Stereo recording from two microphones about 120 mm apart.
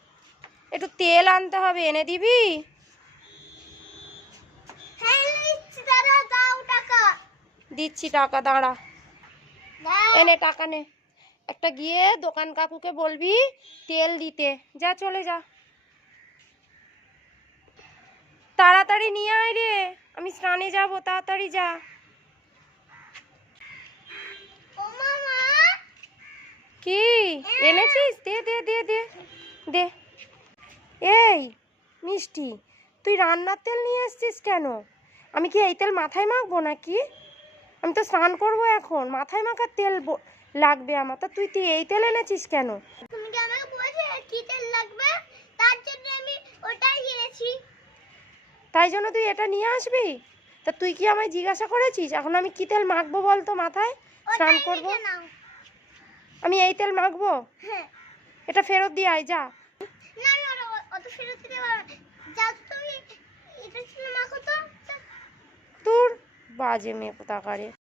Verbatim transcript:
একটু তেল আনতে হবে, এনে দিবি? দিচ্ছি টাকা, দাঁড়া। এনে টাকা নে। একটা গিয়ে দোকান কাকুকে বলবি তেল দিতে। যা, চলে যা, তাড়াতাড়ি নিয়ে আয় রে, আমি স্নানে যাব, তাড়াতাড়ি যা। কি এনেছিস? দে দে দে দে দে। এই মিষ্টি, তুই রান্নার তেল নিয়ে এসছিস কেন? আমি কি এই তেল মাথায় মাখবো নাকি? আমি তো স্নান করবো এখন, মাথায় মাখার তেল লাগবে আমার। তা তুই তুই এই তেল এনেছিস কেন? তুমি কি আমাকে বলেছো কি তেল লাগবে? তার জন্য আমি ওটাই কিনেছি। তাই জন্য তুই এটা নিয়ে আসবি? তা তুই কি আমায় জিজ্ঞাসা করেছিস এখন আমি কি তেল মাখবো বলতো মাথায় স্নান করবো? আমি এই তেল মাখবো? হ্যাঁ। এটা ফেরত দিয়ে আয়, যা। না আমি অত ফেরত দিতে পারবো না, যা তুমি এটা মাখো তো। তোর বাজে মেয়ে কোথাকারে।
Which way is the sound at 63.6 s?
25° left (ahead or behind).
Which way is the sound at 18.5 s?
5° left (ahead or behind).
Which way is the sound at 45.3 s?
35° left (ahead or behind).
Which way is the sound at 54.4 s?
25° left (ahead or behind).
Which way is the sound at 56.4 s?
15° left (ahead or behind).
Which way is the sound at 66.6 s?
15° left (ahead or behind).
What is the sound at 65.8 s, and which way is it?
Babbling, 15° left (ahead or behind).